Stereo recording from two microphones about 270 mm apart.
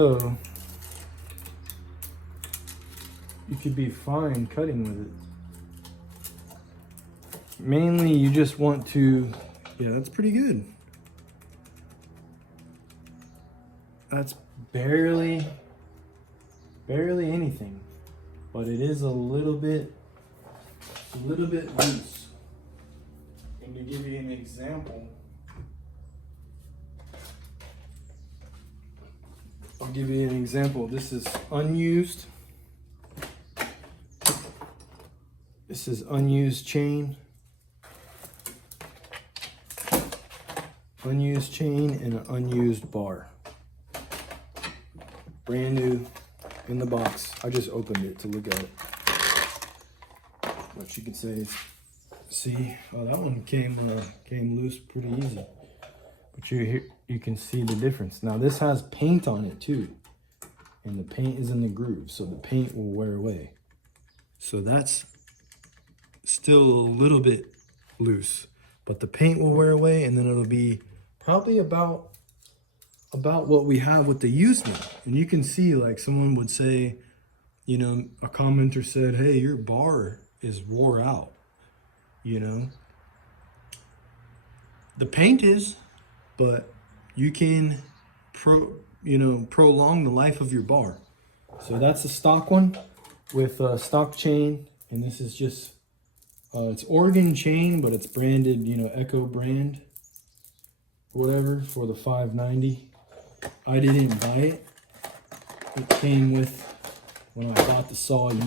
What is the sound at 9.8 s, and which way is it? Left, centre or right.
Speech, right.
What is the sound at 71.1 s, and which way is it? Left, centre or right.
Speech, right.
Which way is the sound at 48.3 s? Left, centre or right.
Centre.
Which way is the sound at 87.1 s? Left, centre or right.
Right.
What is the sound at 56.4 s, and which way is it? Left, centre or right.
Speech, centre.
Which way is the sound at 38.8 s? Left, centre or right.
Centre.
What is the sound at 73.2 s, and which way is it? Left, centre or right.
Speech, centre.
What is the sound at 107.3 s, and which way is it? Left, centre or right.
Speech, right.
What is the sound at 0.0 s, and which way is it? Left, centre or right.
A man's voice, centre.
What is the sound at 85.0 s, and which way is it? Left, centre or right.
Speech, right.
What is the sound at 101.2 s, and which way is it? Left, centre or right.
Speech, right.